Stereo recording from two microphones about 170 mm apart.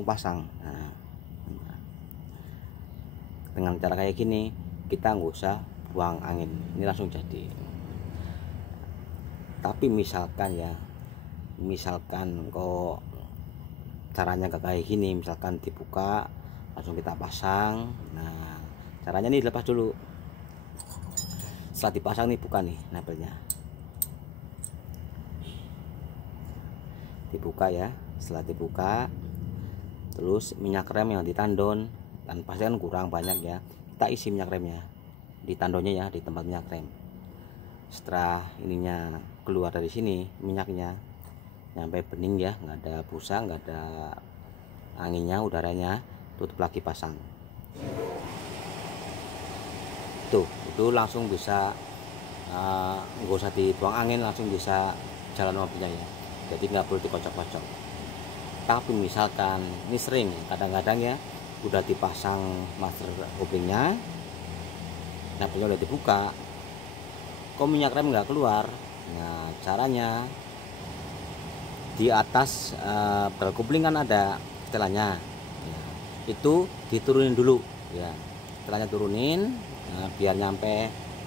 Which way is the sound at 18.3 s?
35° left (ahead or behind).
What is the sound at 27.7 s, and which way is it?
Speech, 45° left (ahead or behind).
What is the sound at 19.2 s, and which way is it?
Speech, 40° left (ahead or behind).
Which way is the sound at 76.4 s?
25° left (ahead or behind).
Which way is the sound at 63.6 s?
40° left (ahead or behind).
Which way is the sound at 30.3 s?
45° left (ahead or behind).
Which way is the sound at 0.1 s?
50° left (ahead or behind).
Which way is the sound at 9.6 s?
35° left (ahead or behind).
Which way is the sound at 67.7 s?
35° left (ahead or behind).